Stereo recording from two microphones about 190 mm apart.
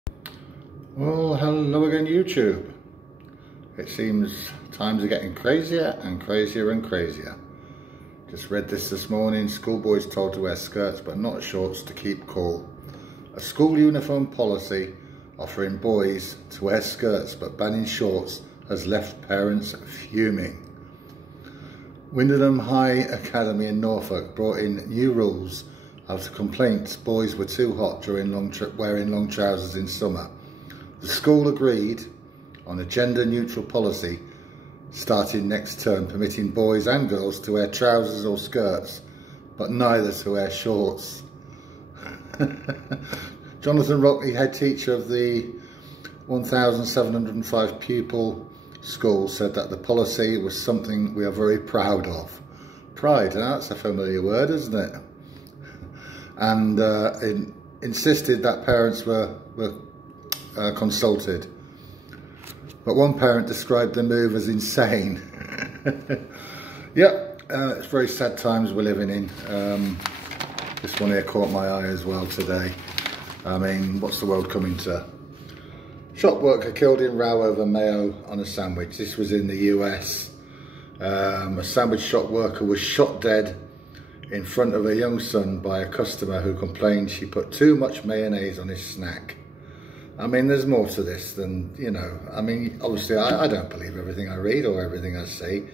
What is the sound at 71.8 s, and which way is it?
A man's voice, 10° right (ahead or behind).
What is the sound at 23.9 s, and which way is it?
Speech, 15° right (ahead or behind).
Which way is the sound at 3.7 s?
10° right (ahead or behind).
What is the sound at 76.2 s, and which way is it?
A man's voice, 5° right (ahead or behind).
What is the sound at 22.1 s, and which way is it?
Speech, 15° right (ahead or behind).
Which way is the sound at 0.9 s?
10° right (ahead or behind).